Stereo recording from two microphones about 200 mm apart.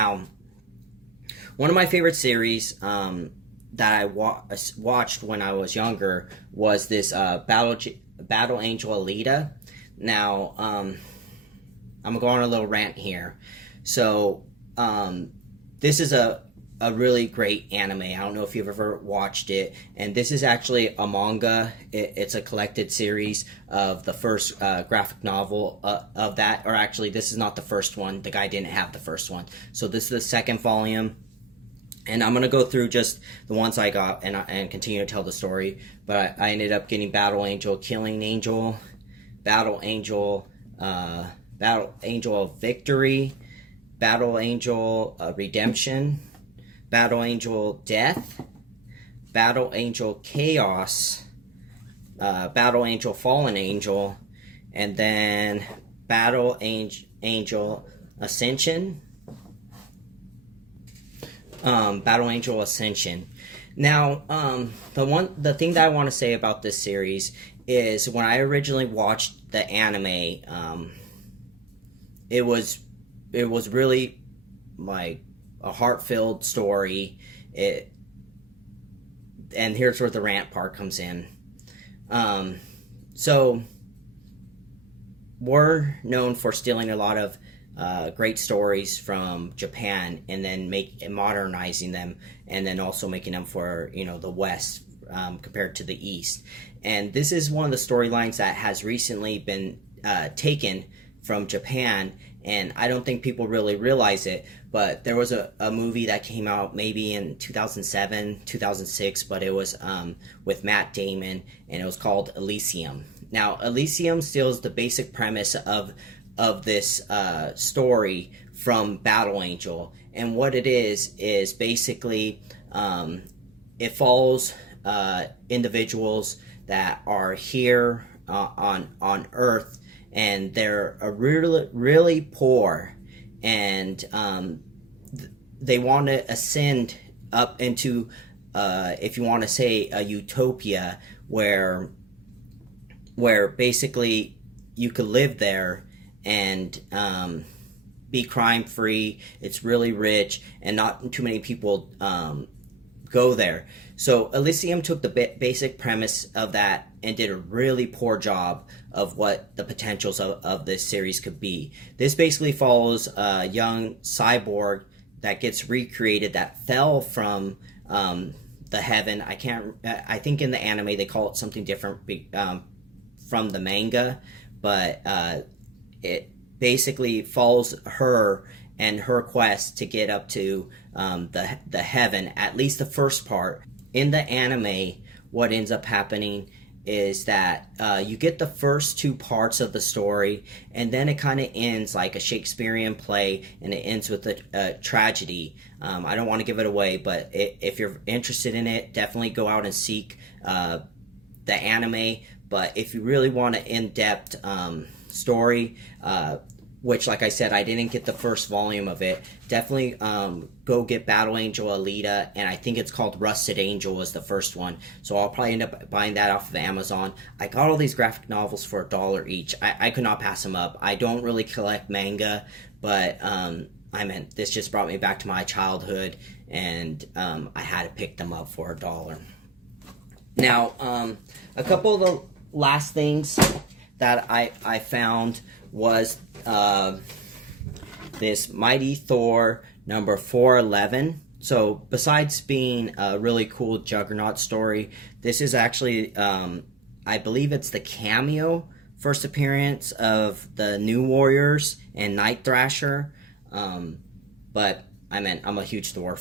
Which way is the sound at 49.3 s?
50° right (ahead or behind).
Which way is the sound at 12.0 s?
45° right (ahead or behind).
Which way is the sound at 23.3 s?
45° right (ahead or behind).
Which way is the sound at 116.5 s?
45° right (ahead or behind).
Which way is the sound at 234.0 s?
50° right (ahead or behind).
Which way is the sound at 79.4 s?
45° right (ahead or behind).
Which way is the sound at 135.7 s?
50° right (ahead or behind).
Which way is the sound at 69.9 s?
50° right (ahead or behind).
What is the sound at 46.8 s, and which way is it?
Speech, 50° right (ahead or behind).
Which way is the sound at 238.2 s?
40° right (ahead or behind).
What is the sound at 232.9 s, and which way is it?
Speech, 30° right (ahead or behind).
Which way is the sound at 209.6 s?
50° right (ahead or behind).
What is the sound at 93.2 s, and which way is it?
Speech, 50° right (ahead or behind).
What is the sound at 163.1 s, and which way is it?
Speech, 50° right (ahead or behind).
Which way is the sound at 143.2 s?
50° right (ahead or behind).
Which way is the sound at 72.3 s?
45° right (ahead or behind).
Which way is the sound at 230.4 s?
50° right (ahead or behind).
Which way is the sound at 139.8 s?
45° right (ahead or behind).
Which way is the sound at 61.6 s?
50° right (ahead or behind).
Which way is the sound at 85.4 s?
45° right (ahead or behind).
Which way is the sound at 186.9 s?
45° right (ahead or behind).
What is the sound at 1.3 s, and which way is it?
Speech, 50° right (ahead or behind).